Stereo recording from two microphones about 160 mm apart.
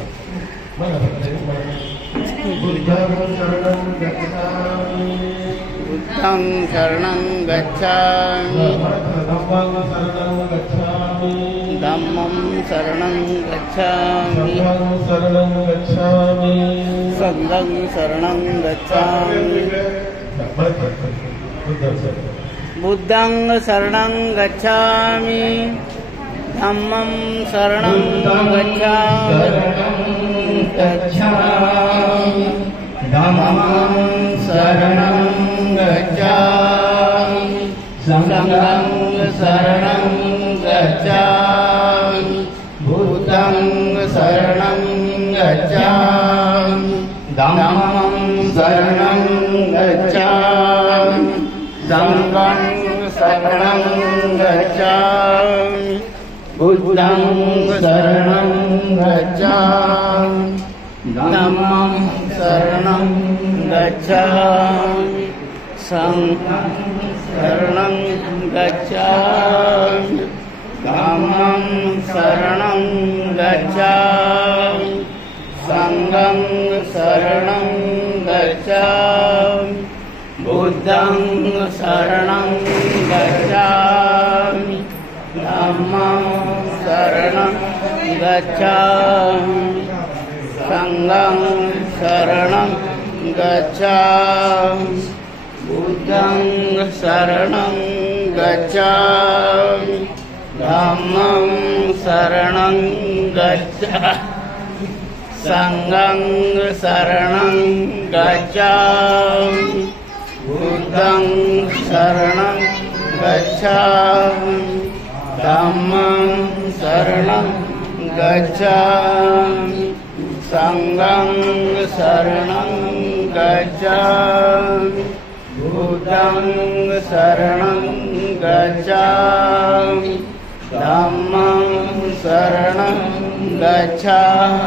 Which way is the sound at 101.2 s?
10° right (ahead or behind).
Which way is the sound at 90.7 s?
5° right (ahead or behind).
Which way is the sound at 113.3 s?
Centre (ahead or behind).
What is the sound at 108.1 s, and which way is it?
Male singing, 5° right (ahead or behind).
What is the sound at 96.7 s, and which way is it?
Mantra, centre (ahead or behind).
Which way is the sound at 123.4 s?
10° right (ahead or behind).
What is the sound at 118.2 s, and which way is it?
Mantra, centre (ahead or behind).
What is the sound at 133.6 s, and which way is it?
Mantra, centre (ahead or behind).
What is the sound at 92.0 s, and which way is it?
Mantra, 5° right (ahead or behind).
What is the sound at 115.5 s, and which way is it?
Mantra, 5° left (ahead or behind).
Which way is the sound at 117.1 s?
10° left (ahead or behind).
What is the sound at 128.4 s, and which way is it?
Mantra, 10° right (ahead or behind).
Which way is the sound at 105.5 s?
Centre (ahead or behind).